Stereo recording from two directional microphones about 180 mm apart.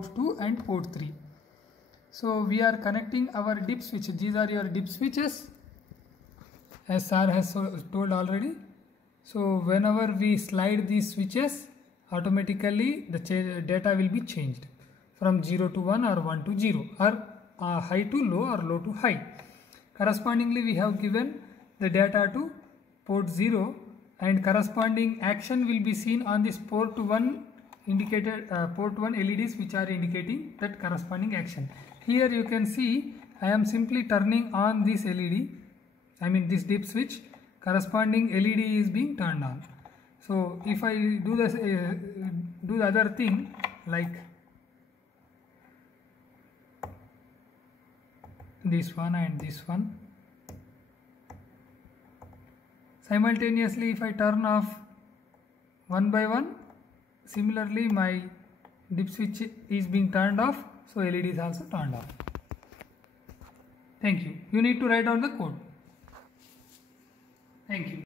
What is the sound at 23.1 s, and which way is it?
Speech, 15° left (ahead or behind).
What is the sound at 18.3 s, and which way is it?
Speech, 10° left (ahead or behind).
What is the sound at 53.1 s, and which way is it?
Speech, 10° left (ahead or behind).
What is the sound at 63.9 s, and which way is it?
Speech, centre (ahead or behind).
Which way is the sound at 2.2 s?
20° left (ahead or behind).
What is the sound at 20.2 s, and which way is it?
Speech, 15° left (ahead or behind).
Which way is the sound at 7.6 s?
10° left (ahead or behind).